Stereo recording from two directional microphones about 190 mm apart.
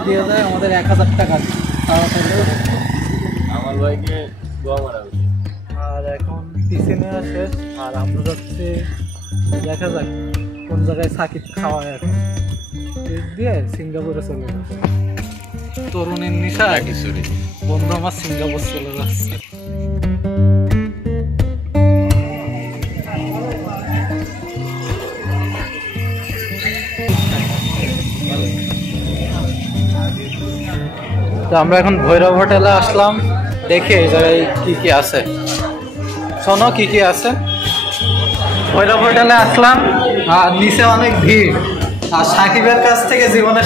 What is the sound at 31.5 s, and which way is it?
A man's voice, centre (ahead or behind).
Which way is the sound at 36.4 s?
10° right (ahead or behind).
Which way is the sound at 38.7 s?
Centre (ahead or behind).